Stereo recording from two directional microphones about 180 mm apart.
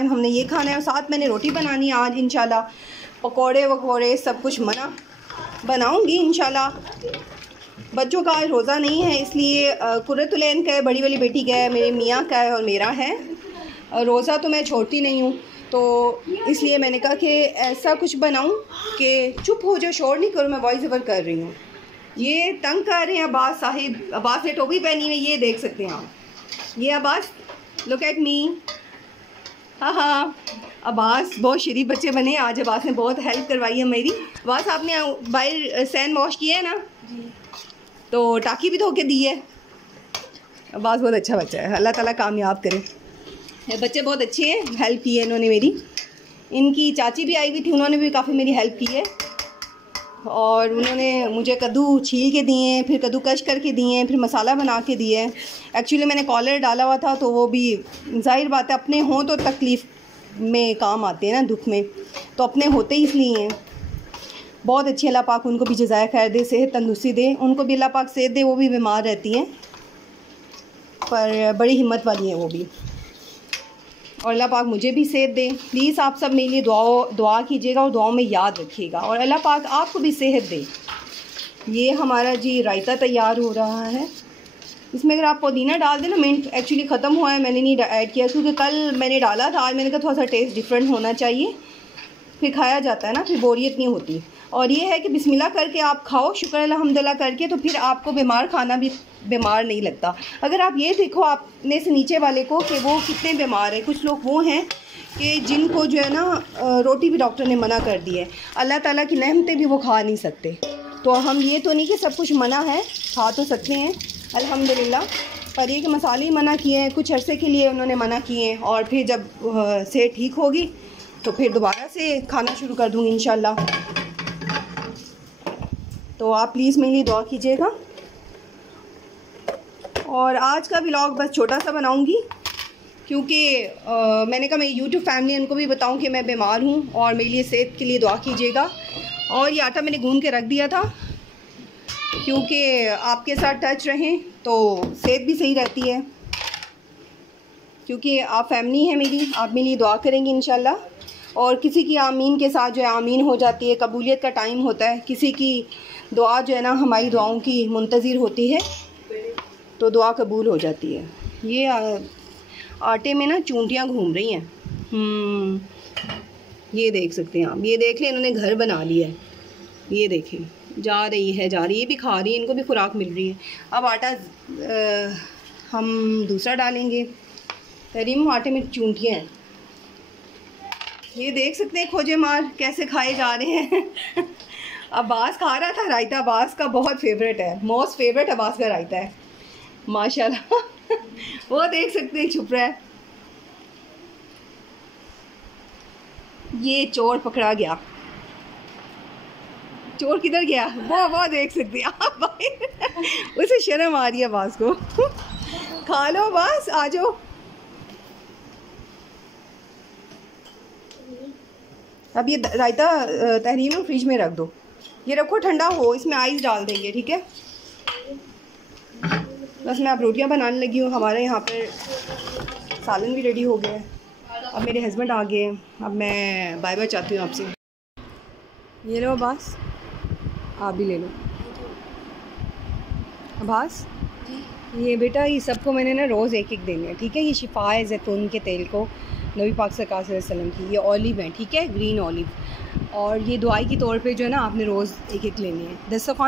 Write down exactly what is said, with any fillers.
हमने ये खाना है और साथ मैंने रोटी बनानी है आज इंशाल्लाह। पकोड़े वकोड़े सब कुछ मना बनाऊंगी इंशाल्लाह। बच्चों का आज रोज़ा नहीं है, इसलिए कुर्रतुलैन का है, बड़ी वाली बेटी का है, मेरे मियाँ का है और मेरा है। रोज़ा तो मैं छोड़ती नहीं हूँ, तो इसलिए मैंने कहा कि ऐसा कुछ बनाऊँ कि चुप हो जाओ, शोर नहीं करो, मैं वॉइस ओवर कर रही हूँ। ये तंग कर रहे हैं अब्बास साहिब। अब्बास ने टोपी पहनी हुई, ये देख सकते हैं आप, ये अब्बास, लुक एट मी। हाँ हाँ, अब्बास बहुत शरीफ बच्चे बने आज। अब्बास ने बहुत हेल्प करवाई है मेरी। अब्बास आपने बाहर सैन वॉश किया है ना जी, तो टाकी भी धो के दी है। अब्बास बहुत अच्छा बच्चा है, अल्लाह ताला कामयाब करे। बच्चे बहुत अच्छे हैं, हेल्प की है इन्होंने मेरी। इनकी चाची भी आई हुई थी, उन्होंने भी काफ़ी मेरी हेल्प की है और उन्होंने मुझे कद्दू छील के दिए हैं, फिर कद्दू कश करके दिए हैं, फिर मसाला बना के दिए हैं। एक्चुअली मैंने कॉलर डाला हुआ था, तो वो भी जाहिर बात है अपने हों तो तकलीफ़ में काम आते हैं ना, दुख में, तो अपने होते ही इसलिए हैं। बहुत अच्छी अल्लाह पाक उनको भी जज़ाए खैर दे, सेहत तंदुरुस्ती दे, उनको भी अल्लाह पाक सेहत दे। वो भी बीमार रहती हैं पर बड़ी हिम्मत वाली हैं वो भी, और अल्लाह पाक मुझे भी सेहत दे। प्लीज़ आप सब मेरे लिए दुआ दुआ कीजिएगा और दुआओं में याद रखिएगा, और अल्लाह पाक आपको भी सेहत दे। ये हमारा जी रायता तैयार हो रहा है। इसमें अगर आप पुदीना डाल दें ना, मिंट एक्चुअली ख़त्म हुआ है, मैंने नहीं ऐड किया क्योंकि कल मैंने डाला था, आज मैंने कहा थोड़ा सा टेस्ट डिफरेंट होना चाहिए, फिर खाया जाता है ना, फिर बोरियत नहीं होती। और ये है कि बिस्मिल्लाह करके आप खाओ, शुक्र अल्हम्दुलिल्लाह करके, तो फिर आपको बीमार खाना भी बीमार नहीं लगता। अगर आप ये देखो आपने से नीचे वाले को कि वो कितने बीमार हैं। कुछ लोग वो हैं कि जिनको जो है ना रोटी भी डॉक्टर ने मना कर दी है। अल्लाह ताला की नेमतें भी वो खा नहीं सकते, तो हम ये तो नहीं कि सब कुछ मना है, खा तो सकते हैं अल्हम्दुलिल्लाह, पर ये कि मसाले ही मना किए हैं, कुछ अरसे के लिए उन्होंने मना किए हैं, और फिर जब सेहत ठीक होगी तो फिर दोबारा से खाना शुरू कर दूँगी इंशाल्लाह। तो आप प्लीज़ मेरे लिए दुआ कीजिएगा। और आज का व्लॉग बस छोटा सा बनाऊंगी क्योंकि मैंने कहा मेरी यूट्यूब फैमिली उनको भी बताऊं कि मैं बीमार हूं और मेरे लिए सेहत के लिए दुआ कीजिएगा। और ये आटा मैंने गूंद के रख दिया था क्योंकि आपके साथ टच रहें तो सेहत भी सही रहती है, क्योंकि आप फैमिली हैं मेरी, आप मेरे लिए दुआ करेंगे इंशाल्लाह। और किसी की आमीन के साथ जो है आमीन हो जाती है, कबूलियत का टाइम होता है, किसी की दुआ जो है ना हमारी दुआओं की मुंतज़िर होती है, तो दुआ कबूल हो जाती है। ये आ, आटे में ना चूंटियाँ घूम रही हैं, ये देख सकते हैं आप, ये देख लें इन्होंने घर बना लिया है, ये देखें जा रही है जा रही है, ये भी खा रही है, इनको भी खुराक मिल रही है। अब आटा आ, हम दूसरा डालेंगे। तरीम आटे में चूंटियाँ हैं, ये देख सकते हैं खोजे मार कैसे खाए जा रहे हैं। अब्बास खा रहा था रायता, अब्बास का बहुत फेवरेट है, मोस्ट फेवरेट अब्बास का रायता है माशाल्लाह। वो देख सकते हैं छुप रहा है, ये चोर पकड़ा गया। चोर किधर गया? वो वो देख सकते हैं आप भाई, उसे शर्म आ रही है अब्बास को। खा लो बस, आ जाओ। अब ये रायता तहरीर में फ्रिज में रख दो, ये रखो ठंडा हो, इसमें आइस डाल देंगे, ठीक है। बस मैं अब रोटियां बनाने लगी हूँ। हमारे यहाँ पर सालन भी रेडी हो गया है। अब मेरे हस्बैंड आ गए, अब मैं बाय बाय चाहती हूँ आपसे। ये लो अब्बास, आप भी ले लो। अब्बास ये बेटा, ये सबको मैंने ना रोज़ एक एक देने हैं, ठीक है। ये शिफा है जैतून के तेल को, नबी पाक सल्लल्लाहु अलैहि वसल्लम की। ये ऑलिव है, ठीक है, ग्रीन ऑलिव, और ये दुआई के तौर पे जो है ना आपने रोज़ एक एक लेनी है। दस्तरखान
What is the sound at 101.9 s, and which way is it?
A woman's voice, 15° left (ahead or behind).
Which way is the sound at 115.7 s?
35° left (ahead or behind).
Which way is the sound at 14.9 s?
20° left (ahead or behind).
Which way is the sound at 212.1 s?
10° left (ahead or behind).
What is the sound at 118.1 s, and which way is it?
Speech, centre (ahead or behind).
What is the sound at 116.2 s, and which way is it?
Speech, 20° left (ahead or behind).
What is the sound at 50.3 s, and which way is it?
Speech, 5° left (ahead or behind).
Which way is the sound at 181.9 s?
5° left (ahead or behind).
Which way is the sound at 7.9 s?
Centre (ahead or behind).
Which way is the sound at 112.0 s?
15° left (ahead or behind).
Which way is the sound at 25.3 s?
15° left (ahead or behind).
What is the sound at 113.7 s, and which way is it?
Speech, 30° left (ahead or behind).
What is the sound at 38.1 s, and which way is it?
Speech, centre (ahead or behind).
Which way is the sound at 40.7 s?
Centre (ahead or behind).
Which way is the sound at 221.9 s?
Centre (ahead or behind).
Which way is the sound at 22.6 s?
15° left (ahead or behind).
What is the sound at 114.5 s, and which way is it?
Speech, 15° left (ahead or behind).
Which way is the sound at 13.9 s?
10° left (ahead or behind).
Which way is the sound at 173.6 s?
15° left (ahead or behind).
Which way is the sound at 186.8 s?
15° left (ahead or behind).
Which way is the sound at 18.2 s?
35° left (ahead or behind).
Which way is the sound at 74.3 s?
15° left (ahead or behind).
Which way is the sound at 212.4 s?
Centre (ahead or behind).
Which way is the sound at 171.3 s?
Centre (ahead or behind).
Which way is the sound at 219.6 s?
Centre (ahead or behind).